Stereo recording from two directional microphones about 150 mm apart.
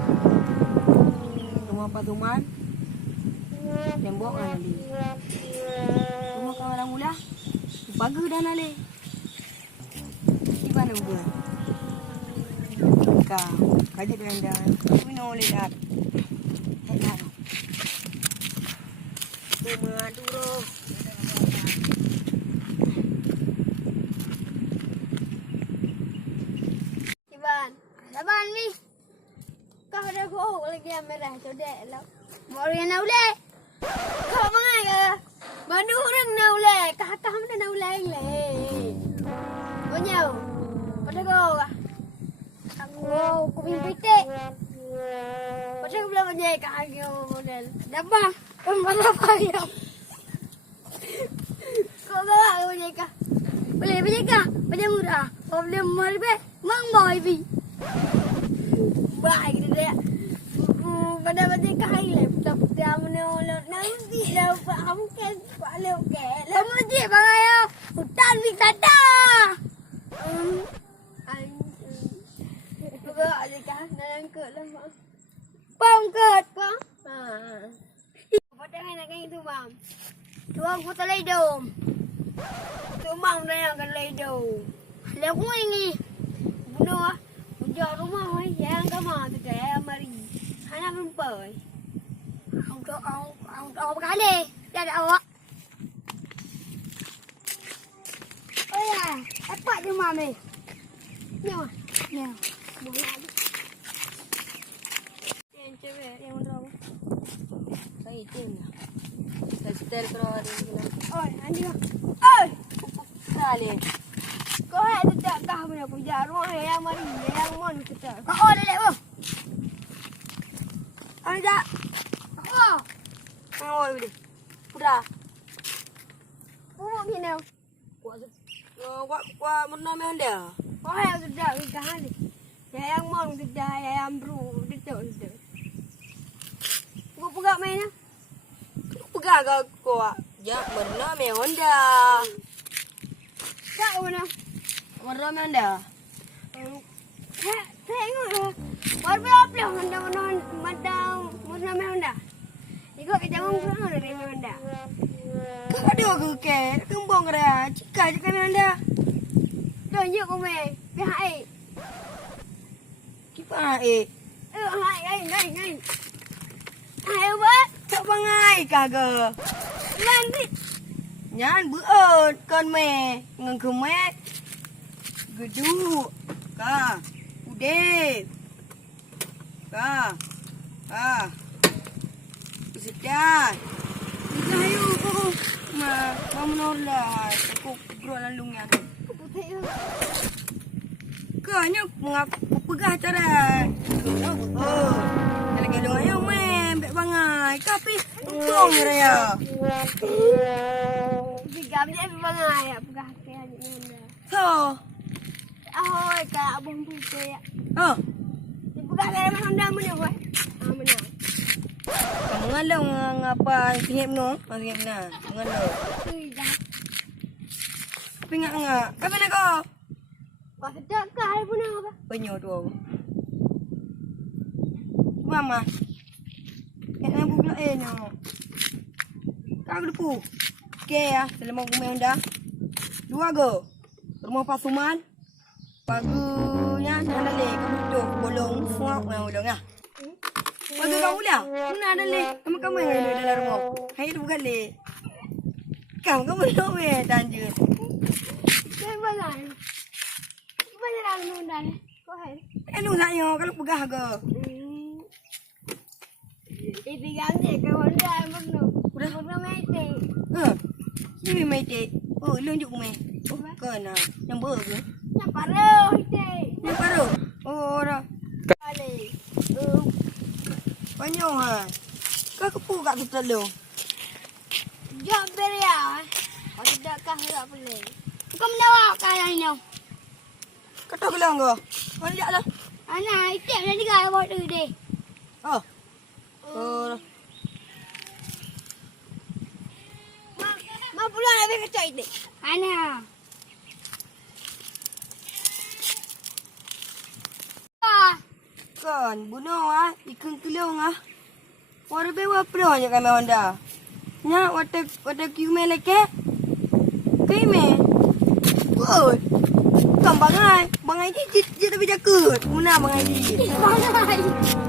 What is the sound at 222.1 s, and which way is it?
Speech, 5° right (ahead or behind).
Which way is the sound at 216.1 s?
10° right (ahead or behind).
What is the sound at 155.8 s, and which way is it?
Speech, 25° left (ahead or behind).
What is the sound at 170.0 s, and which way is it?
Speech, 15° right (ahead or behind).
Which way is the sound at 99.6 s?
5° left (ahead or behind).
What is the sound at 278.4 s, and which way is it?
Speech, 40° left (ahead or behind).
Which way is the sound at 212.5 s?
Centre (ahead or behind).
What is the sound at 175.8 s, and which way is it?
Speech, 15° right (ahead or behind).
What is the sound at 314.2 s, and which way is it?
Speech, centre (ahead or behind).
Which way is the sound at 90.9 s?
20° left (ahead or behind).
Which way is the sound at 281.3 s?
Centre (ahead or behind).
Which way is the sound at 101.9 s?
Centre (ahead or behind).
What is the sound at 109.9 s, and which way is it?
Speech, 20° left (ahead or behind).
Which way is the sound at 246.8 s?
15° right (ahead or behind).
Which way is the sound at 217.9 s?
10° right (ahead or behind).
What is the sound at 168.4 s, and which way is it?
Speech, centre (ahead or behind).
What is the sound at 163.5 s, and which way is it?
Speech, 25° left (ahead or behind).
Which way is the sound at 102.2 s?
Centre (ahead or behind).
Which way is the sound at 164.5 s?
10° right (ahead or behind).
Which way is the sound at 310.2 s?
15° right (ahead or behind).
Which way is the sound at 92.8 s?
Centre (ahead or behind).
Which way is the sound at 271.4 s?
20° right (ahead or behind).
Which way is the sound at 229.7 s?
5° right (ahead or behind).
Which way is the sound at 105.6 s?
25° left (ahead or behind).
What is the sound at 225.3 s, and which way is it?
Speech, centre (ahead or behind).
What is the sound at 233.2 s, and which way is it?
Speech, 10° right (ahead or behind).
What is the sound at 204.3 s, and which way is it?
Speech, 10° right (ahead or behind).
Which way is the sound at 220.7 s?
5° left (ahead or behind).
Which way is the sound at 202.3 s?
15° right (ahead or behind).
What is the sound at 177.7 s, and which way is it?
Speech, 5° right (ahead or behind).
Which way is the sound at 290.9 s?
30° left (ahead or behind).